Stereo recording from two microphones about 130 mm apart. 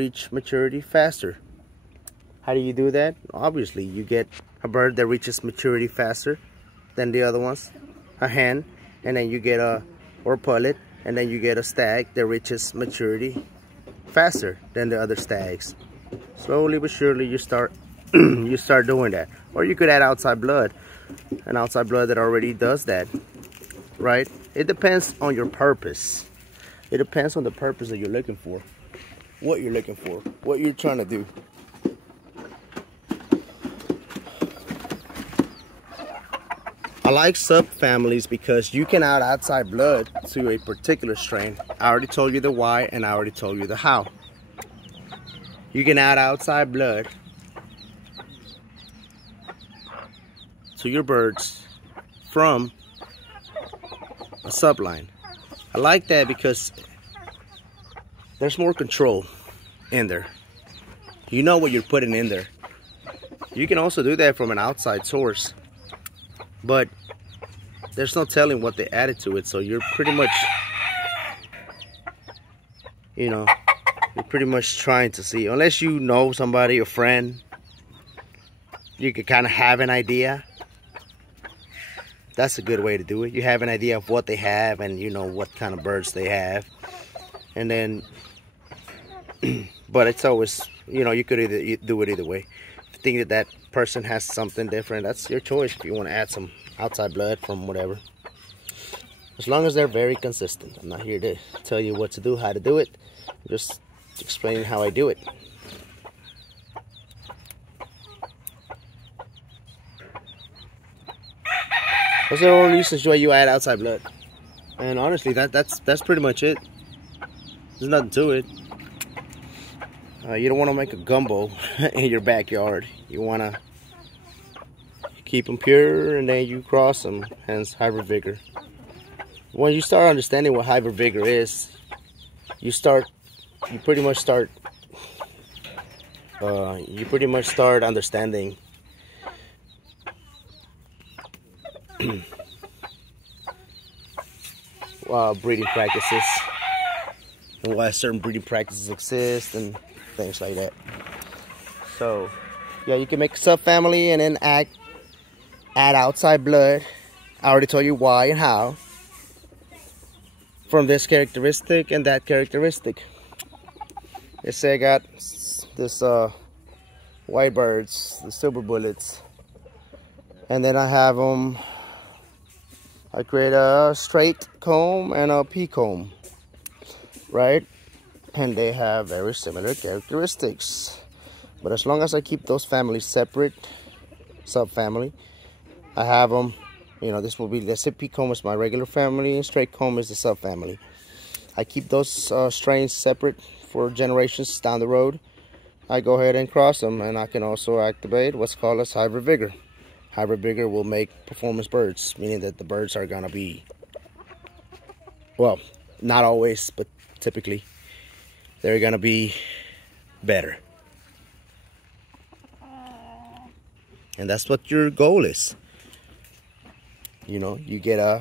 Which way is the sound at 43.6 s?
40° right (ahead or behind).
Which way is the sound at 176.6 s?
30° right (ahead or behind).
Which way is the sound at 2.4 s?
25° right (ahead or behind).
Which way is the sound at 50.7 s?
50° right (ahead or behind).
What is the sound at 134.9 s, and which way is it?
Chicken, 55° right (ahead or behind).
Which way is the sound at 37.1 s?
80° right.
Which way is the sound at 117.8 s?
60° right (ahead or behind).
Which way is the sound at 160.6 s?
45° right (ahead or behind).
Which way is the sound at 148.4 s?
40° right (ahead or behind).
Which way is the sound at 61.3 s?
55° right (ahead or behind).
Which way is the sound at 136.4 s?
45° right (ahead or behind).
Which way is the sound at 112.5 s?
45° right (ahead or behind).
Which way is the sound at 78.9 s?
25° right (ahead or behind).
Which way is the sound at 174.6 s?
35° right (ahead or behind).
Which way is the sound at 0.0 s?
40° right (ahead or behind).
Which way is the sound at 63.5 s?
40° right (ahead or behind).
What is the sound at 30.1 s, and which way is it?
Speech, 50° right (ahead or behind).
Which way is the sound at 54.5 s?
45° right (ahead or behind).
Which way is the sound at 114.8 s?
45° right (ahead or behind).